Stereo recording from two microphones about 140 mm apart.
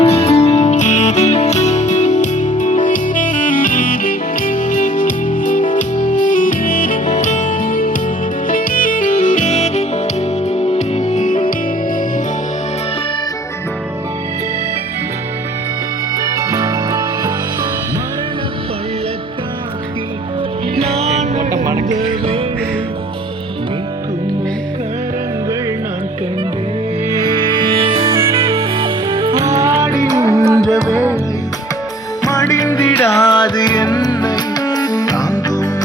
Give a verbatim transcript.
மடிந்திடாது என்னை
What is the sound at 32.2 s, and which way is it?
Music, 25° left (ahead or behind).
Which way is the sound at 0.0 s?
50° left (ahead or behind).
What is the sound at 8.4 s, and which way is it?
Music, 80° left.